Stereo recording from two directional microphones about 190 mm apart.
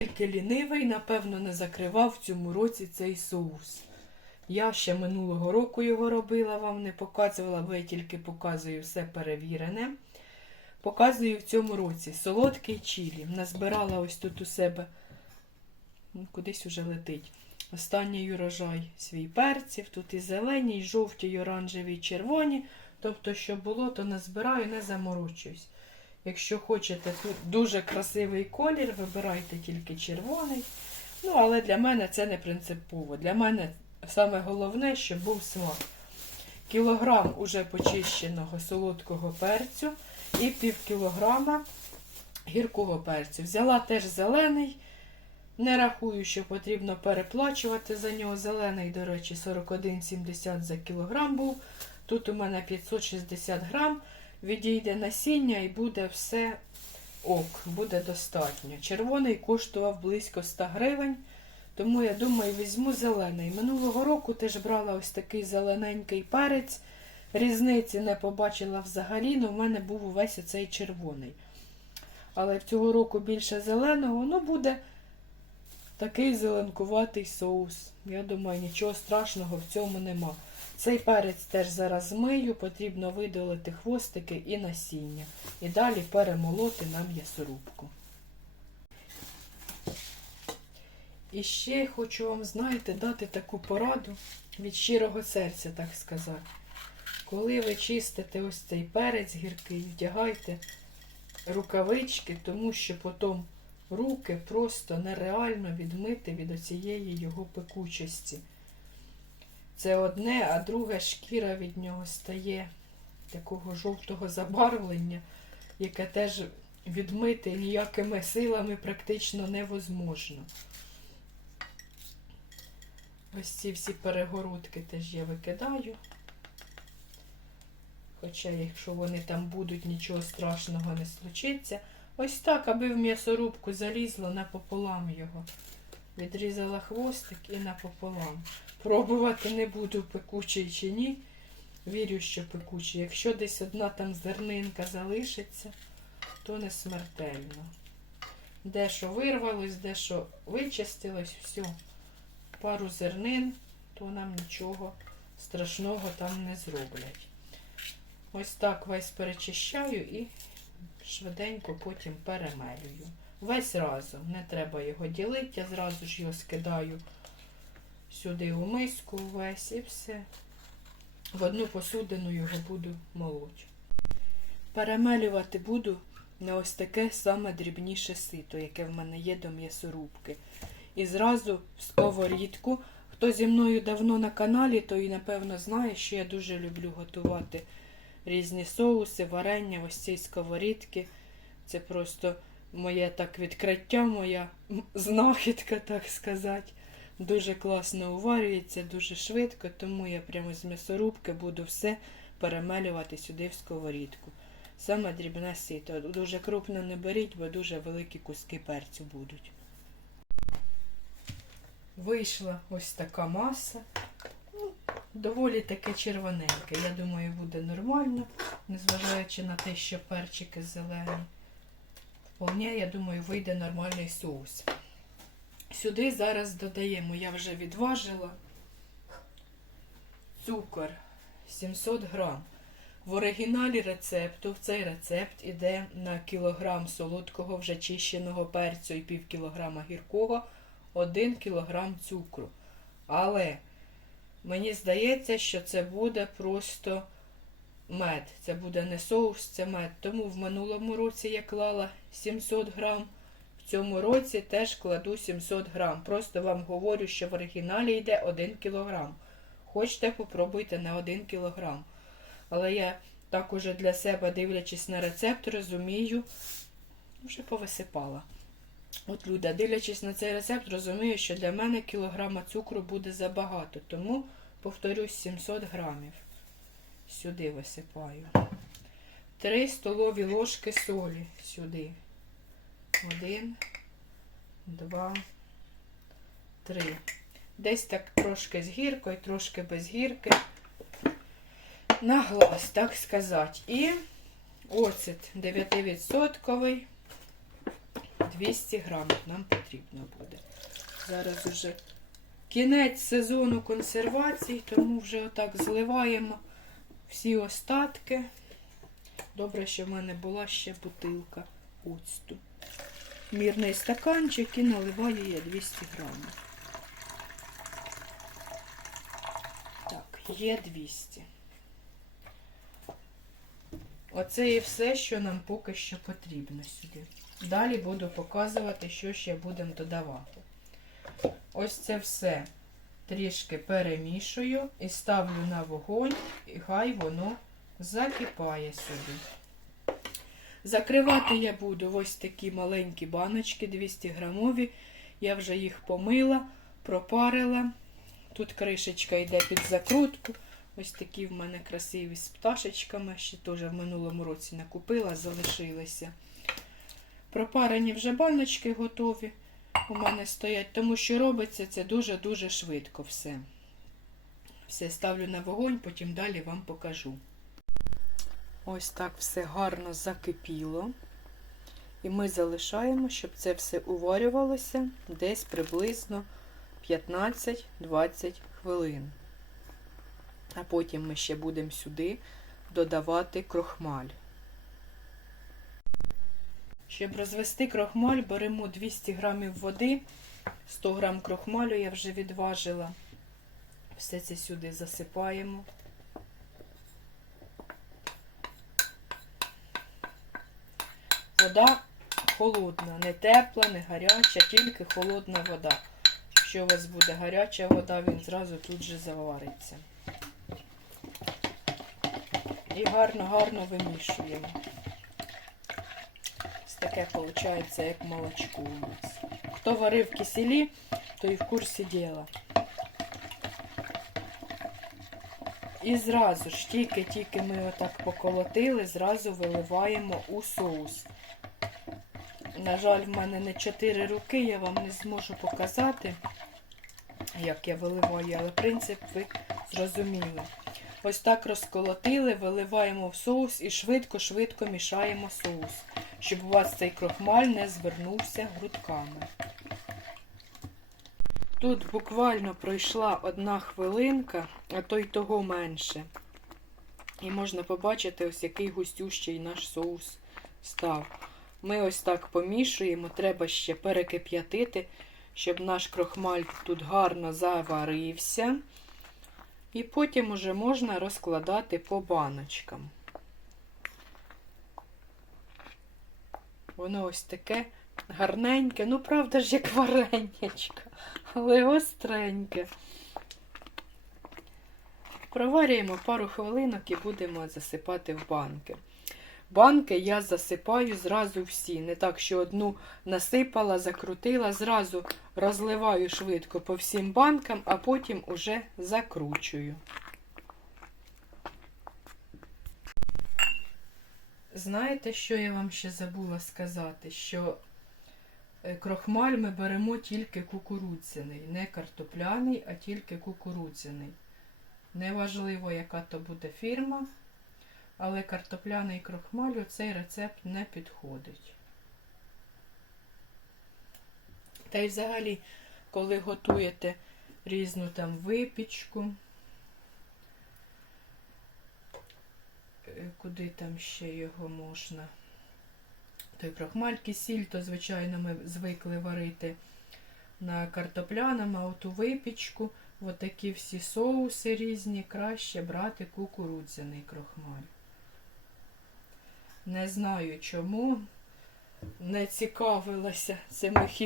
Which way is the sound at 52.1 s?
35° left (ahead or behind).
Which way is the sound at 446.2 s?
40° left (ahead or behind).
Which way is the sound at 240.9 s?
35° left (ahead or behind).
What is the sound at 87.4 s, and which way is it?
Speech, 35° left (ahead or behind).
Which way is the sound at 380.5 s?
Centre (ahead or behind).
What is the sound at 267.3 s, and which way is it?
Speech, 40° left (ahead or behind).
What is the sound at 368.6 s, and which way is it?
Speech, centre (ahead or behind).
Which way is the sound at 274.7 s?
40° left (ahead or behind).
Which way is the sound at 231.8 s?
40° left (ahead or behind).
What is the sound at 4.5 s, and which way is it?
Speech, 35° left (ahead or behind).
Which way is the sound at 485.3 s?
5° right (ahead or behind).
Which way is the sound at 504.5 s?
40° left (ahead or behind).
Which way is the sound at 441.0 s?
35° left (ahead or behind).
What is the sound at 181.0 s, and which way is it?
Speech, 35° left (ahead or behind).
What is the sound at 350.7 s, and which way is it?
Speech, 40° left (ahead or behind).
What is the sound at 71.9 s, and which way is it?
Speech, 35° left (ahead or behind).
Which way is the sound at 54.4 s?
40° left (ahead or behind).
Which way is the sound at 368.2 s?
Centre (ahead or behind).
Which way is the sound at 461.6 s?
Centre (ahead or behind).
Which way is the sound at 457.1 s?
5° right (ahead or behind).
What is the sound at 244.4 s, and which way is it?
Speech, 35° left (ahead or behind).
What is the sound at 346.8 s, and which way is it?
Speech, 35° left (ahead or behind).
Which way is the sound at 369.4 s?
Centre (ahead or behind).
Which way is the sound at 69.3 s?
35° left (ahead or behind).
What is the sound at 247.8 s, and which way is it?
Speech, 40° left (ahead or behind).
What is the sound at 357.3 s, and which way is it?
Speech, 40° left (ahead or behind).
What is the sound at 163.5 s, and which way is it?
Speech, 40° left (ahead or behind).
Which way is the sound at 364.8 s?
45° left (ahead or behind).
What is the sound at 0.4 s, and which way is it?
Speech, 35° left (ahead or behind).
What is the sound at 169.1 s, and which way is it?
Speech, 45° left (ahead or behind).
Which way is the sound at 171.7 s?
45° left (ahead or behind).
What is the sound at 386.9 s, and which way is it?
Speech, 40° left (ahead or behind).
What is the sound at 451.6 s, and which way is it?
Speech, 5° right (ahead or behind).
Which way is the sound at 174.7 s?
35° left (ahead or behind).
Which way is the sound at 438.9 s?
40° left (ahead or behind).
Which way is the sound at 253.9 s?
40° left (ahead or behind).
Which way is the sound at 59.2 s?
35° left (ahead or behind).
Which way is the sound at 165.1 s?
40° left (ahead or behind).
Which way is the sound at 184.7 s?
30° left (ahead or behind).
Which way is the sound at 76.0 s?
35° left (ahead or behind).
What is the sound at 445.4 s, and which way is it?
Stir, 25° left (ahead or behind).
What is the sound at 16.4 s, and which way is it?
Speech, 35° left (ahead or behind).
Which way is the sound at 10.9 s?
35° left (ahead or behind).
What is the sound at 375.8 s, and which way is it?
Speech, 5° right (ahead or behind).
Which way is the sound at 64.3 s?
40° left (ahead or behind).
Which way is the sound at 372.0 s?
Centre (ahead or behind).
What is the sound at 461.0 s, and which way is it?
Speech, 10° left (ahead or behind).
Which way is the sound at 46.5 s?
40° left (ahead or behind).